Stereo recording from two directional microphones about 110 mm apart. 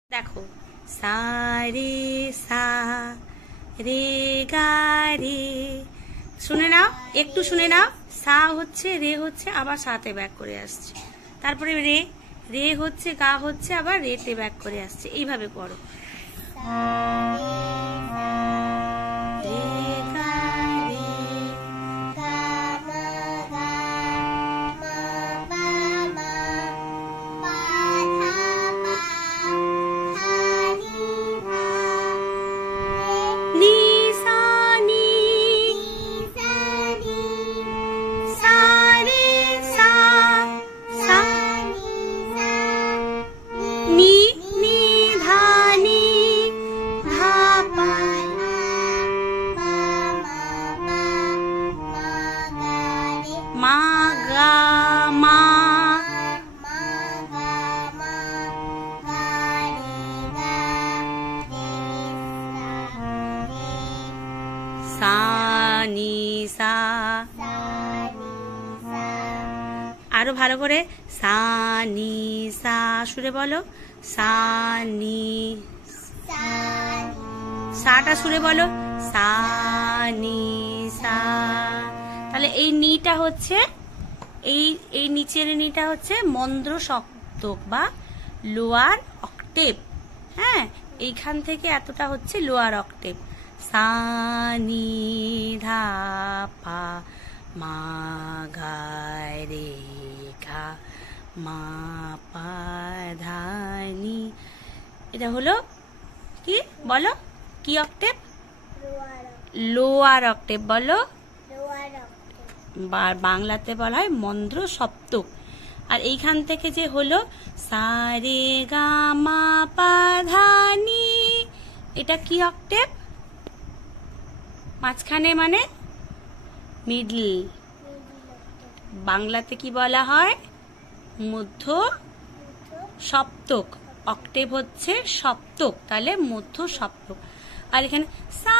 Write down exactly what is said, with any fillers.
देखो सा रे सा रे गा रे শুনে নাও একটু শুনে নাও সা হচ্ছে রে হচ্ছে আবার সাতে ব্যাক করে আসছে তারপরে রে রে হচ্ছে গা হচ্ছে আবার রেতে ব্যাক করে আসছে এইভাবে করো রে গা রে গা মা গা মা বা মা পা ধা পা ধা নি ধা নি সা নি সা নি সা রে সা সা নি নি ধা নি ধা পা মা গা মা সা নি সা আরো ভালো করে সা নি সা সুরে বলো সা নি সাটা সুরে বলো সা নি সা তাহলে এই নিটা হচ্ছে এই এই নিচের নিটা হচ্ছে মন্দ্র সপ্তক বা লোয়ার অক্টেভ হ্যাঁ এইখান থেকে এতটা হচ্ছে লোয়ার অক্টেভ সা নি ধা পা মা গা রে গা মা পা ধা নি এটা হলো কি বলো কি অক্টেভ লোয়ার অক্টেভ বলো বাংলাতে বলা হয় মন্দ্র সপ্তক আর এইখান থেকে যে হলো সা রে গা মা পা ধা নি এটা কি অক্টেভ মাঝখানে মানে মিডল বাংলাতে কি বলা হয় মধ্য সপ্তক অক্টেভ হচ্ছে সপ্তক তাহলে মধ্য সপ্তক আর এখানে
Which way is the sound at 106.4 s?
35° left (ahead or behind).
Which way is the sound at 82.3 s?
35° left (ahead or behind).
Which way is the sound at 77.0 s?
5° left (ahead or behind).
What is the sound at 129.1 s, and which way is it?
A woman's voice, 45° left (ahead or behind).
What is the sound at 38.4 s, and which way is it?
Child singing, 25° left (ahead or behind).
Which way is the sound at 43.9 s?
35° left (ahead or behind).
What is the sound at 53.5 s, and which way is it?
Music, 25° left (ahead or behind).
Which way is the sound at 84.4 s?
25° left (ahead or behind).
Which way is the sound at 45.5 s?
35° left (ahead or behind).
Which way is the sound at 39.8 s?
30° left (ahead or behind).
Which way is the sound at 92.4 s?
30° left (ahead or behind).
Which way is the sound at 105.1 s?
35° left (ahead or behind).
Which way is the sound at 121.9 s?
40° left (ahead or behind).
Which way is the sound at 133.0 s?
55° left (ahead or behind).